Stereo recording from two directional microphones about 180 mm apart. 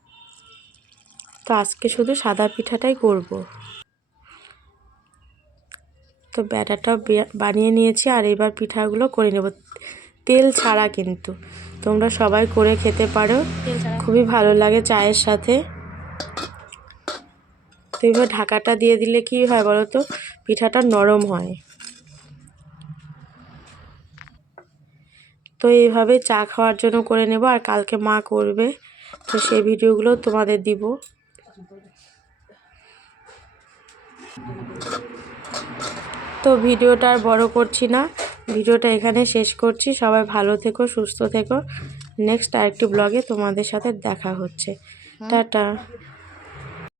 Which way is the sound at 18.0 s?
15° right (ahead or behind).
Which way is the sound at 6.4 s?
20° right (ahead or behind).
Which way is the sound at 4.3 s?
20° right (ahead or behind).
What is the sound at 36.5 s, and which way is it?
Speech, 20° right (ahead or behind).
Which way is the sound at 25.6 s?
15° right (ahead or behind).